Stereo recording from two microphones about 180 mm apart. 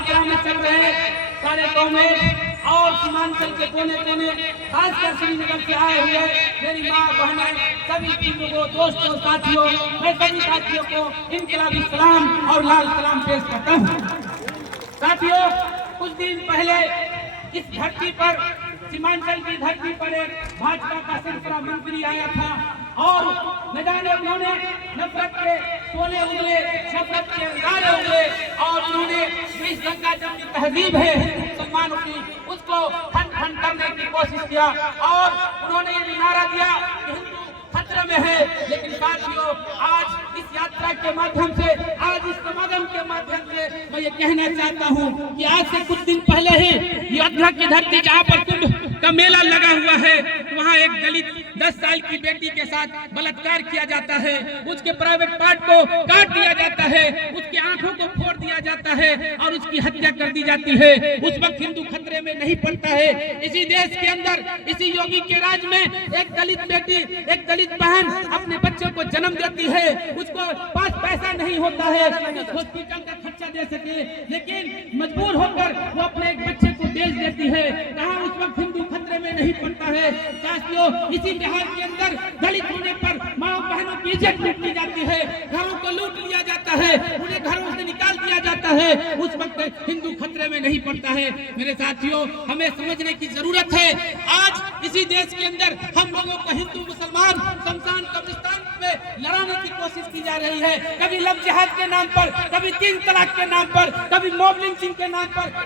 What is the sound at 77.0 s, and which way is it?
Speech, 55° left (ahead or behind).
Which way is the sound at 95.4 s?
30° left (ahead or behind).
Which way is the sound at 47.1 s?
5° left (ahead or behind).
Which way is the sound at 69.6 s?
15° left (ahead or behind).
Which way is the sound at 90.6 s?
50° right (ahead or behind).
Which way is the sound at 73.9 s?
40° left (ahead or behind).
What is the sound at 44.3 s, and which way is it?
A man's voice, 35° left (ahead or behind).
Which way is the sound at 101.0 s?
55° right (ahead or behind).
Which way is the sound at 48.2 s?
70° right (ahead or behind).